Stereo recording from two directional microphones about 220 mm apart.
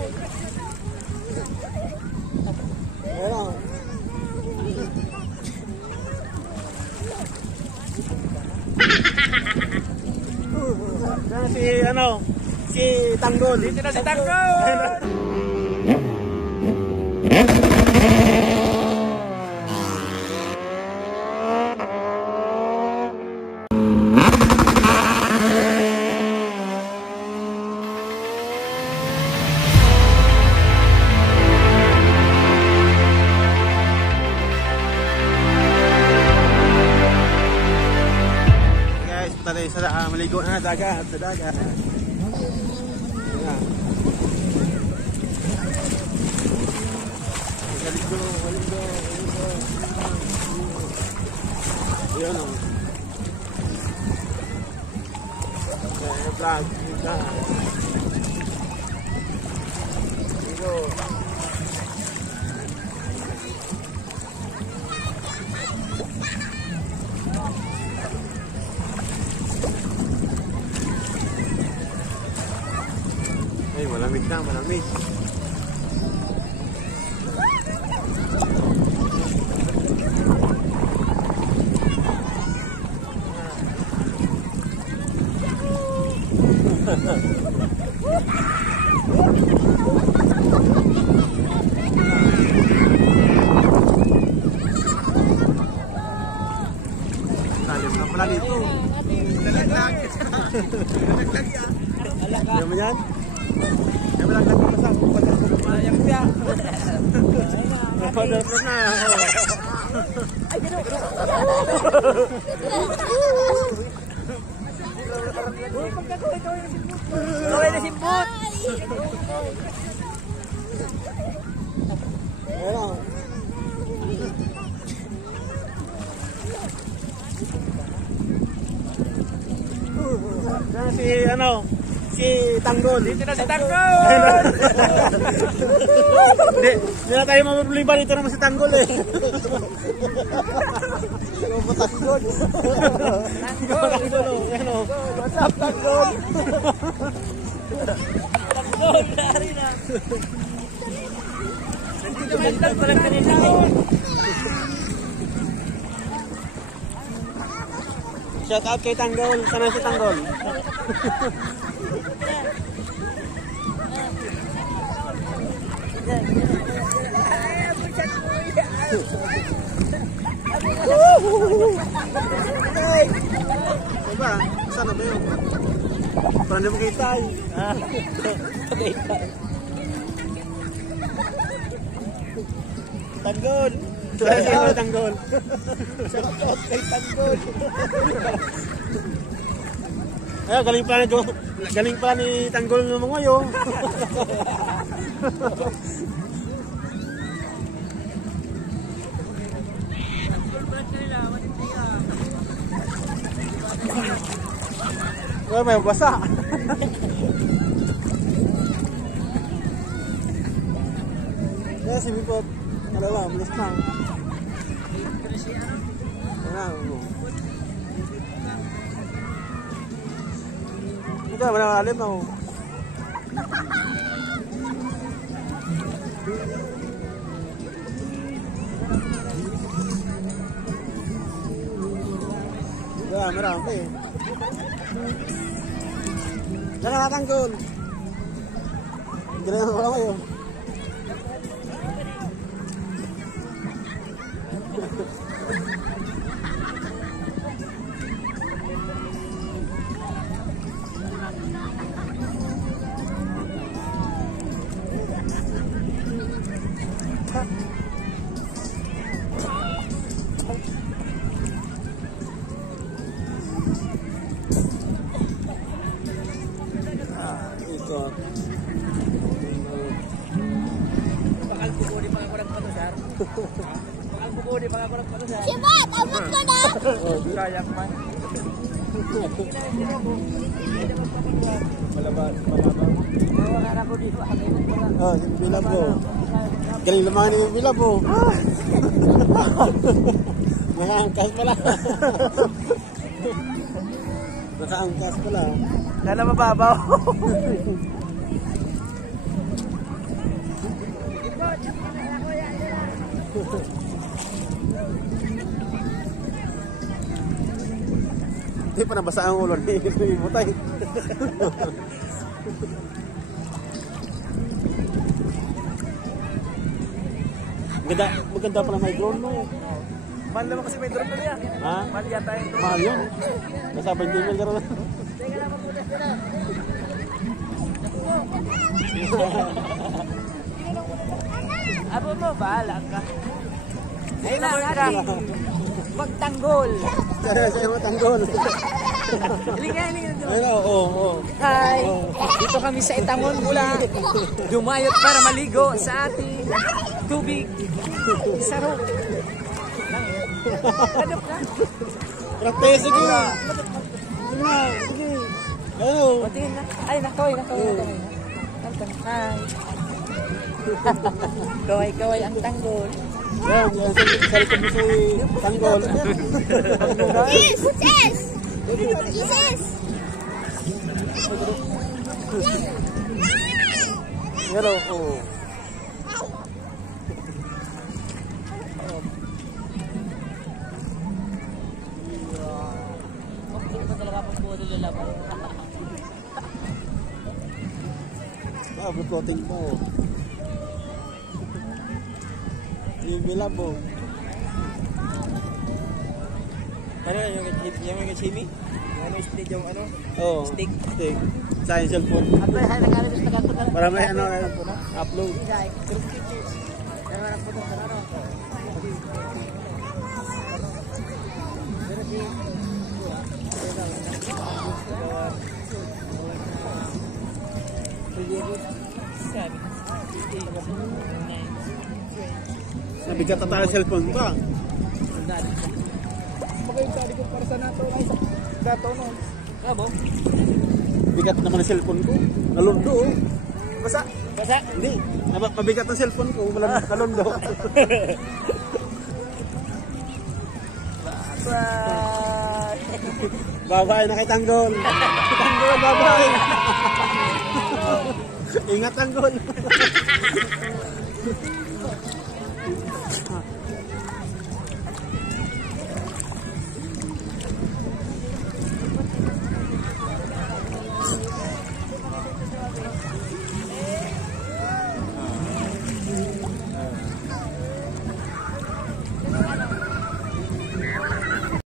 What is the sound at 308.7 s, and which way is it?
A man's voice, 15° left (ahead or behind).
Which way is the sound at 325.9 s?
45° right (ahead or behind).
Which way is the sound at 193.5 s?
10° left (ahead or behind).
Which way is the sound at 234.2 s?
30° left (ahead or behind).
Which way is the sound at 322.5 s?
45° right (ahead or behind).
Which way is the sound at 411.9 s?
50° right (ahead or behind).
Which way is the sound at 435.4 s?
5° left (ahead or behind).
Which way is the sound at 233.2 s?
15° left (ahead or behind).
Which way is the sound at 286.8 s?
15° left (ahead or behind).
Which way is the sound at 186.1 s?
40° left (ahead or behind).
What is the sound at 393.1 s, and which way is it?
Speech, 15° left (ahead or behind).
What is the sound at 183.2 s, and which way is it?
Speech, 40° right (ahead or behind).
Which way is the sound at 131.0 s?
10° right (ahead or behind).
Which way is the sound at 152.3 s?
40° left (ahead or behind).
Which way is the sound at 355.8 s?
25° left (ahead or behind).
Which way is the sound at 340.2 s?
20° left (ahead or behind).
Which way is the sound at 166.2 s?
50° right (ahead or behind).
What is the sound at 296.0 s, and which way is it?
Speech, 10° right (ahead or behind).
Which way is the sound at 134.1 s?
10° right (ahead or behind).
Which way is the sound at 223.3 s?
15° right (ahead or behind).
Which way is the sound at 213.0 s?
15° left (ahead or behind).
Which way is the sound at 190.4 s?
5° right (ahead or behind).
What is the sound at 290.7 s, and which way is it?
Speech, 25° left (ahead or behind).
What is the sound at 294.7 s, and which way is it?
Speech, 15° left (ahead or behind).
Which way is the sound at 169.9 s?
40° right (ahead or behind).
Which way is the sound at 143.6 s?
5° right (ahead or behind).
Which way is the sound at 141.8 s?
15° left (ahead or behind).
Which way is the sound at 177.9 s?
45° right (ahead or behind).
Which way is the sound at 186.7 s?
55° left (ahead or behind).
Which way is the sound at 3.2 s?
15° right (ahead or behind).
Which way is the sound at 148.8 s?
25° left (ahead or behind).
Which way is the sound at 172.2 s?
10° right (ahead or behind).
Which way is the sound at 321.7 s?
5° right (ahead or behind).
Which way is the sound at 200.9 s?
55° left (ahead or behind).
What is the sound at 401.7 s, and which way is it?
Speech, 5° left (ahead or behind).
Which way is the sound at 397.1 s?
30° right (ahead or behind).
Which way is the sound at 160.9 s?
55° left (ahead or behind).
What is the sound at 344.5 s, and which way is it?
Speech, centre (ahead or behind).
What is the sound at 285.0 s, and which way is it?
Speech, 15° left (ahead or behind).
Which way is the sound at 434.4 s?
35° right (ahead or behind).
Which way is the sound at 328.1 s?
45° right (ahead or behind).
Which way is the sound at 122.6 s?
15° right (ahead or behind).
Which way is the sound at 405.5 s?
50° right (ahead or behind).